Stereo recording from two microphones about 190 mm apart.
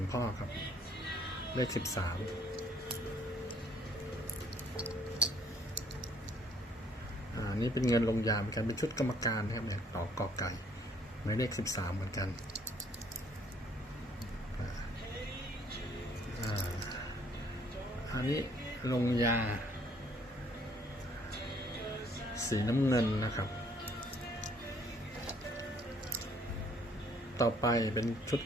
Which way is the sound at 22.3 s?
15° left (ahead or behind).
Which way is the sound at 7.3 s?
20° left (ahead or behind).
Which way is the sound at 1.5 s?
15° left (ahead or behind).